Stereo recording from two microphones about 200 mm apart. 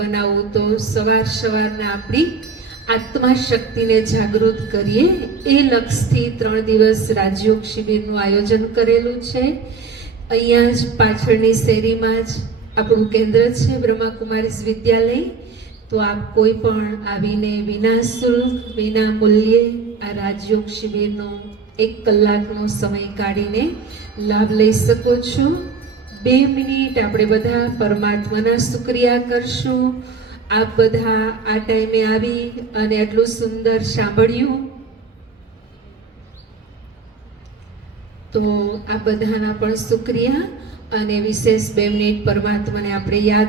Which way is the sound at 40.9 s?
60° right (ahead or behind).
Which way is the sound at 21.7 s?
60° right (ahead or behind).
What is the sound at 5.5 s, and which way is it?
A woman's voice, 60° right (ahead or behind).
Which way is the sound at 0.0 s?
60° right (ahead or behind).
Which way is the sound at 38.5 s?
60° right (ahead or behind).